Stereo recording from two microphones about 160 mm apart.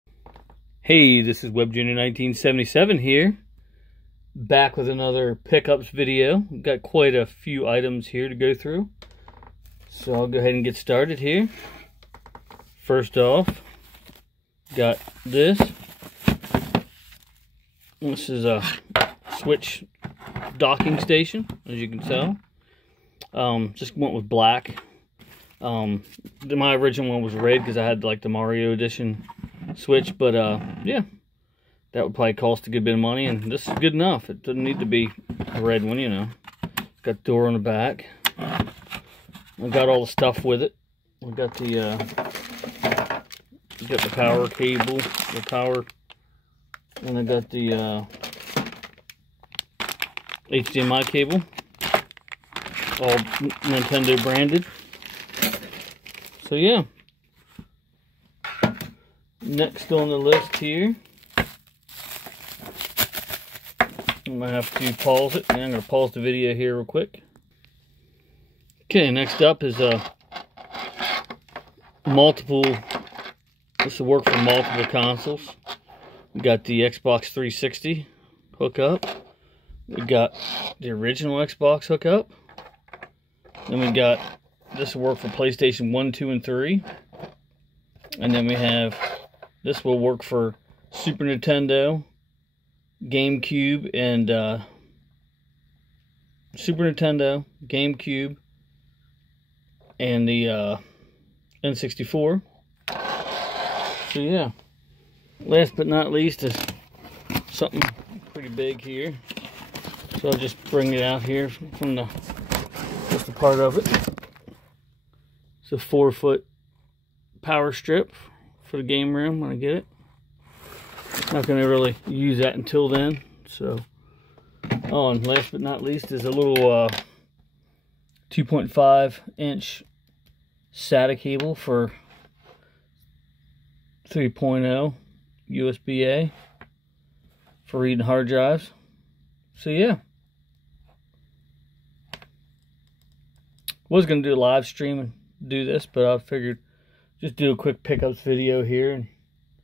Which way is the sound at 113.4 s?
15° right (ahead or behind).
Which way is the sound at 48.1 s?
80° left.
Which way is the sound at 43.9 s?
5° left (ahead or behind).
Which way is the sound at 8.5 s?
20° left (ahead or behind).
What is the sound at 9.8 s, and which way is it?
Speech, 20° left (ahead or behind).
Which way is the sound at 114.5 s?
Centre (ahead or behind).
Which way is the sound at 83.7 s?
Centre (ahead or behind).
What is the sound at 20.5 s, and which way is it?
Speech, 5° left (ahead or behind).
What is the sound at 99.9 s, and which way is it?
Speech, centre (ahead or behind).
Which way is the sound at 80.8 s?
5° right (ahead or behind).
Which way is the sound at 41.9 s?
90° left.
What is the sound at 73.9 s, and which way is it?
Speech, 10° right (ahead or behind).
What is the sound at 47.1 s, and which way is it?
Speech, 20° left (ahead or behind).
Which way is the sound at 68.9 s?
5° right (ahead or behind).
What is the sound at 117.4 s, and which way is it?
Speech, centre (ahead or behind).